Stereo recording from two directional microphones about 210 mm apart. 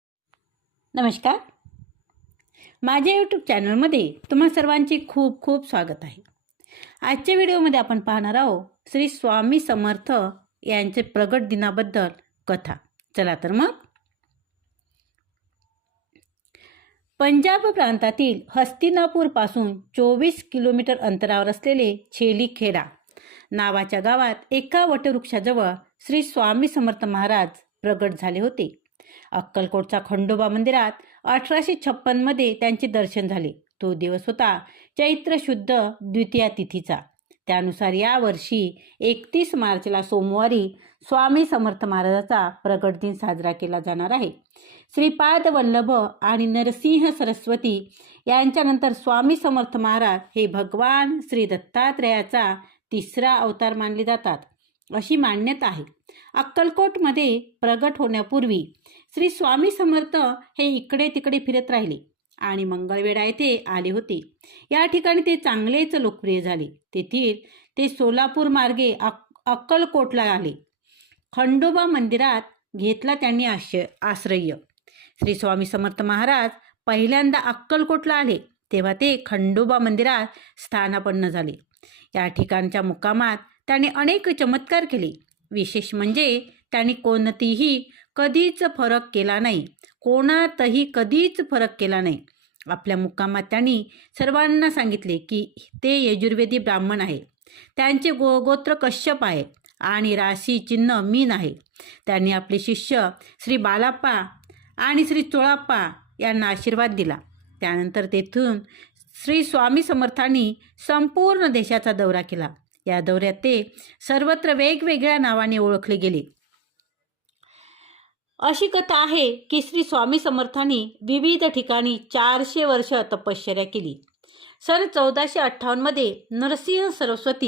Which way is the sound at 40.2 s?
30° right (ahead or behind).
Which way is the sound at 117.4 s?
30° right (ahead or behind).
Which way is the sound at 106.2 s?
55° right (ahead or behind).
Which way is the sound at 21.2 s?
45° right (ahead or behind).